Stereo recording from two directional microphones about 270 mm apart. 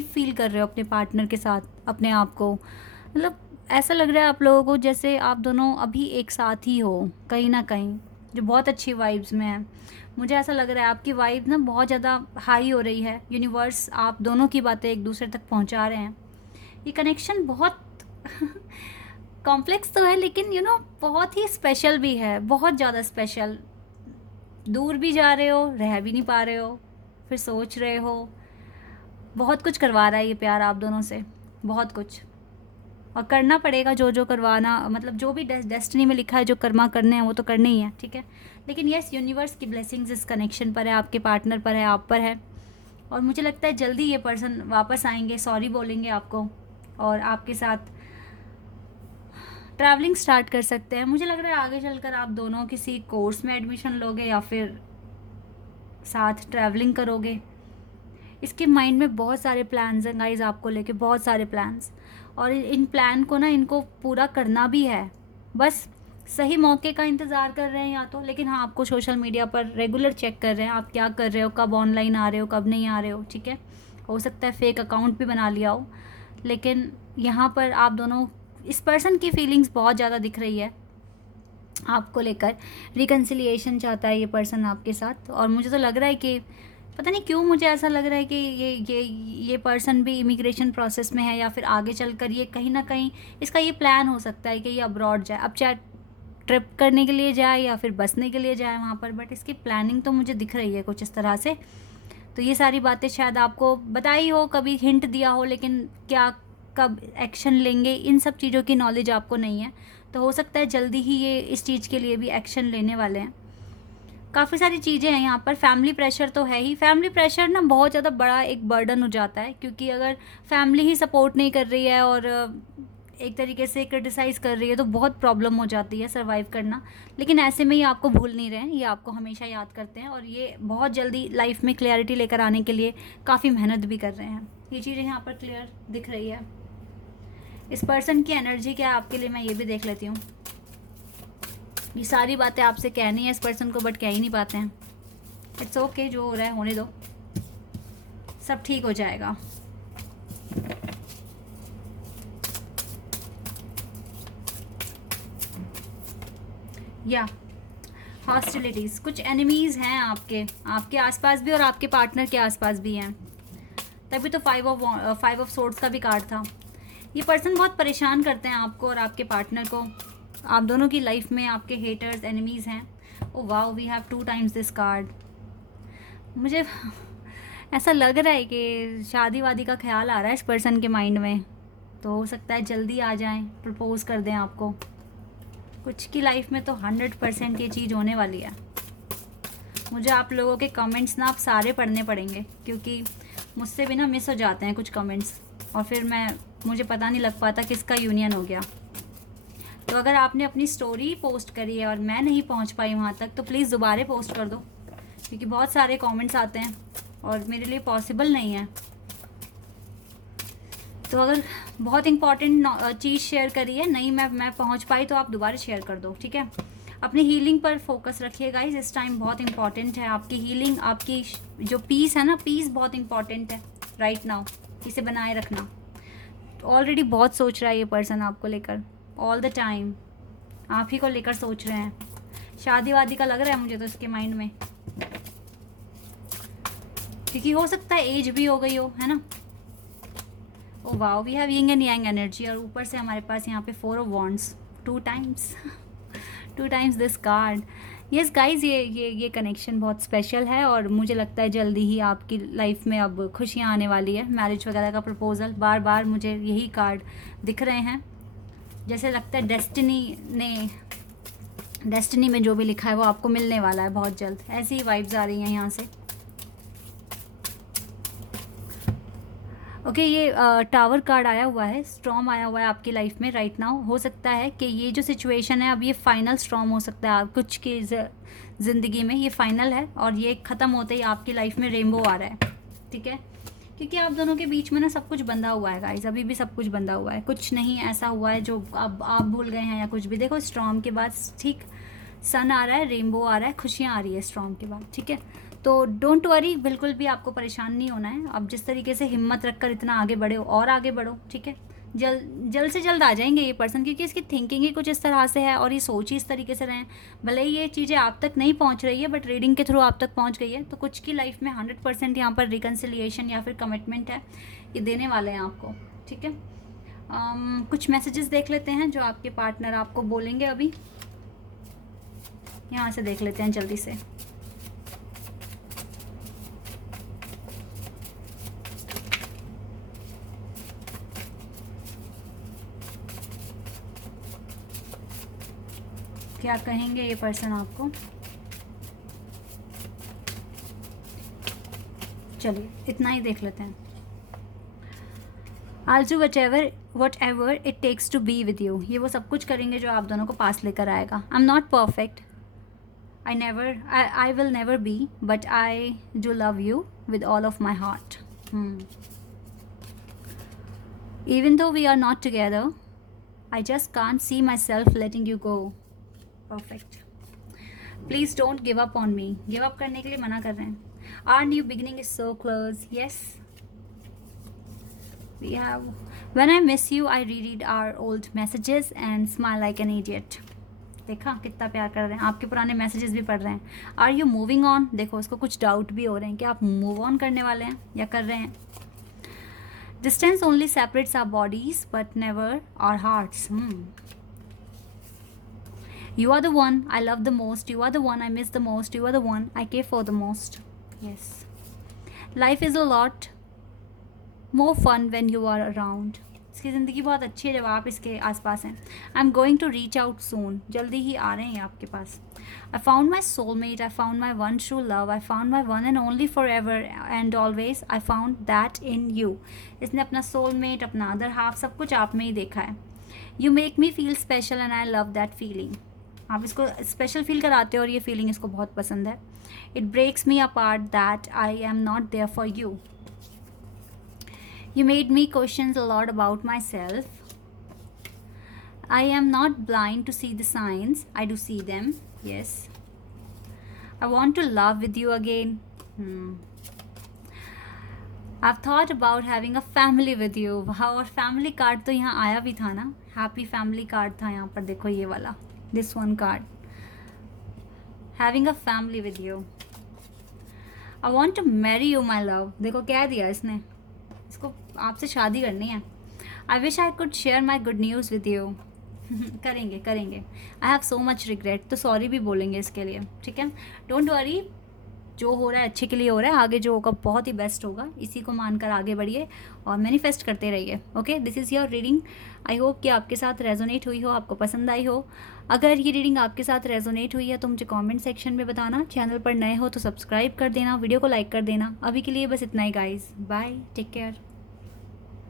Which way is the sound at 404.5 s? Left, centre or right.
Left.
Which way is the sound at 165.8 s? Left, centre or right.
Left.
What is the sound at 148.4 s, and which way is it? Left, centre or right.
A woman's voice, left.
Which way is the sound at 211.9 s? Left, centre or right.
Left.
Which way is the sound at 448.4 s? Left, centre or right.
Left.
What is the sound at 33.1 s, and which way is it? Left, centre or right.
A woman's voice, left.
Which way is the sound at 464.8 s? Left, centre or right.
Left.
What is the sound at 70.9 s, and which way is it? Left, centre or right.
Speech, left.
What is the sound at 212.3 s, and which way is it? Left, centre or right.
A woman's voice, left.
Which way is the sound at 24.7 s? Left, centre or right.
Left.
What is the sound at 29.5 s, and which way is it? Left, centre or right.
A woman's voice, left.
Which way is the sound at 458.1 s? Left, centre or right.
Left.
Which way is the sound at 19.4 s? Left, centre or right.
Left.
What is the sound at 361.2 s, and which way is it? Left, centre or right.
A woman's voice, left.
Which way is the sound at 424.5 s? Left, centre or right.
Left.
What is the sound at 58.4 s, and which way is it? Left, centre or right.
A woman's voice, left.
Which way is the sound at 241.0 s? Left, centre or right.
Left.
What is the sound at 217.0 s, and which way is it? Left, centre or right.
A woman's voice, left.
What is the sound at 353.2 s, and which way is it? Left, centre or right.
A woman's voice, left.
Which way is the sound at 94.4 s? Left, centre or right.
Left.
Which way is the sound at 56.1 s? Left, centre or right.
Left.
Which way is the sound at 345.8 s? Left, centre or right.
Left.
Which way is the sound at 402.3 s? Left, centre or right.
Left.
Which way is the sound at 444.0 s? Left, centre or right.
Left.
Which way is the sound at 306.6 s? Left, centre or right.
Left.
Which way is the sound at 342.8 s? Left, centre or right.
Left.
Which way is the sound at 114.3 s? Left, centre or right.
Left.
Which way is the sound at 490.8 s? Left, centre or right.
Left.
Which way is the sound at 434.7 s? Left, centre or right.
Left.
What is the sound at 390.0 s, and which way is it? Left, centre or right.
A woman's voice, left.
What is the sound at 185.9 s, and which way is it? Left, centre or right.
A woman's voice, left.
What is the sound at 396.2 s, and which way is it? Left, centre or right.
A woman's voice, left.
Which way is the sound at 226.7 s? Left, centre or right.
Left.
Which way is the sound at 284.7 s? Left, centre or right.
Left.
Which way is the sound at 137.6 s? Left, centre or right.
Left.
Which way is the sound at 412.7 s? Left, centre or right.
Left.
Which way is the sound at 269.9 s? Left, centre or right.
Left.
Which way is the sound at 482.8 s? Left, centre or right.
Left.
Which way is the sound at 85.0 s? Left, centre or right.
Left.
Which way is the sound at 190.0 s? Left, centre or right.
Left.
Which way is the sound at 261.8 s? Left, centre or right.
Left.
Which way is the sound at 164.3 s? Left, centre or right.
Left.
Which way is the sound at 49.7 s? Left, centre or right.
Left.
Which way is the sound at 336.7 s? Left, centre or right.
Left.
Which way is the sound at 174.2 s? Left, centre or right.
Left.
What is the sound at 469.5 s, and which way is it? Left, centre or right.
A woman's voice, left.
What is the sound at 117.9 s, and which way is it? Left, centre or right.
A woman's voice, left.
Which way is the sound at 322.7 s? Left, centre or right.
Left.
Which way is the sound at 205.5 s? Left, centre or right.
Left.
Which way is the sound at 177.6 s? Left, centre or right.
Left.